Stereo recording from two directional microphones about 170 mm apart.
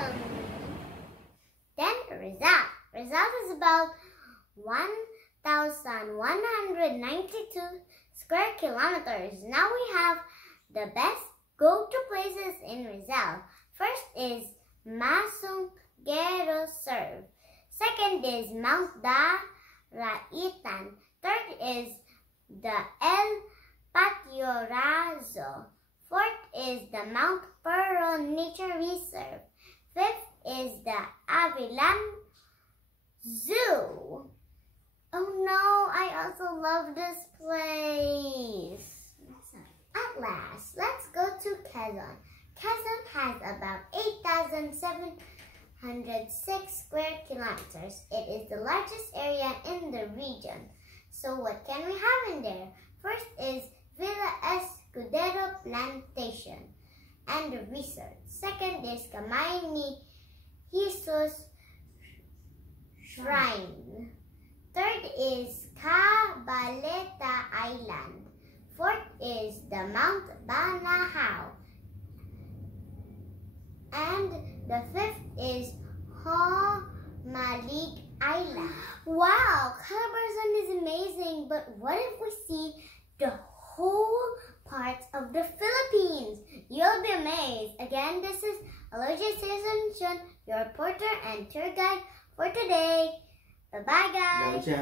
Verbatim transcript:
Um, then result. Result is about one thousand one hundred ninety-two square kilometers. Now we have the best go-to places in Rizal. First is Masungero Serve. Second is Mount Daraitan. Third is the El Patiorazo. Fourth is the Mount Perro Nature Reserve. Fifth is the Avilan Zoo. Oh no, I also love this place. At last, let's go to Quezon. Quezon has about eight thousand seven hundred six square kilometers. It is the largest area in the region. So what can we have in there? First is Villa Escudero Plantation and the Resort. Second is Kamay ni Jesus Shrine. Third is Cabaleta Island. Fourth is the Mount Banahao. And the fifth is Homalig Island. Wow, Calabarzon is amazing, but what if we see the whole parts of the Philippines? You'll be amazed. Again, this is Aloysia Cesar, your reporter and tour guide for today. Bye-bye, guys.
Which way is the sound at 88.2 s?
15° right (ahead or behind).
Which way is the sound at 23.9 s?
10° right (ahead or behind).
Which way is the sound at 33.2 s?
10° right (ahead or behind).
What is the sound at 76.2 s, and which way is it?
Babbling, 20° right (ahead or behind).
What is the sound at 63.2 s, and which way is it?
A child's voice, 15° right (ahead or behind).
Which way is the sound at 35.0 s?
10° right (ahead or behind).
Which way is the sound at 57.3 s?
15° right (ahead or behind).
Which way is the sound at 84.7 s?
15° right (ahead or behind).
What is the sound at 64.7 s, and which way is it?
A child's voice, 15° right (ahead or behind).